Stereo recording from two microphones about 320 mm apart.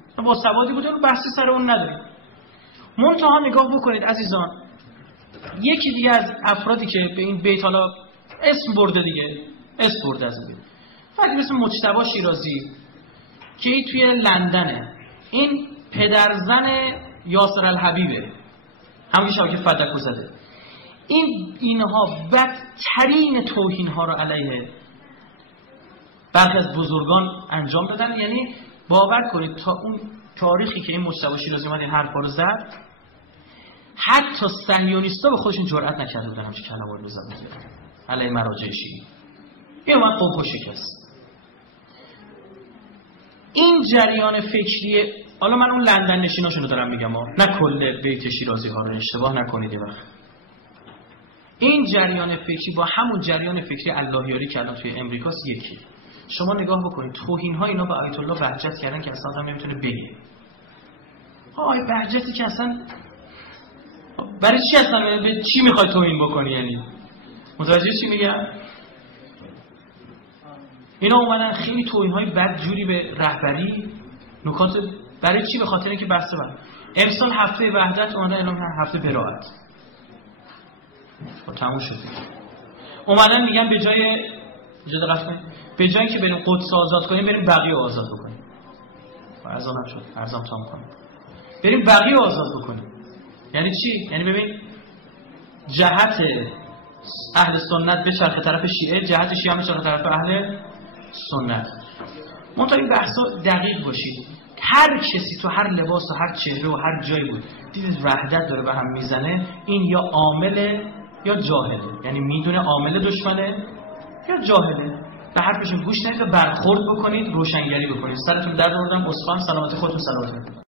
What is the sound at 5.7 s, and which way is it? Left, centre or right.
A man's voice, right.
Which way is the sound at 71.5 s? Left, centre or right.
Right.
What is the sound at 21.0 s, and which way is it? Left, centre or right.
A woman's voice, right.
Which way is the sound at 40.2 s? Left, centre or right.
Right.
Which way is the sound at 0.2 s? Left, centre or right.
Right.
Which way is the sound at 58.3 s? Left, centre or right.
Right.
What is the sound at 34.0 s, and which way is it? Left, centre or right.
A woman's voice, right.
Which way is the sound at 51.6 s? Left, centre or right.
Right.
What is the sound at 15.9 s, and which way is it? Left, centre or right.
A man's voice, right.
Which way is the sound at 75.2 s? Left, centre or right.
Right.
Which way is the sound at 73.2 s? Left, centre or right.
Right.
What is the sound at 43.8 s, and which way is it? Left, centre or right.
A man's voice, right.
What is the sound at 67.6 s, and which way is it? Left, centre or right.
A man's voice, right.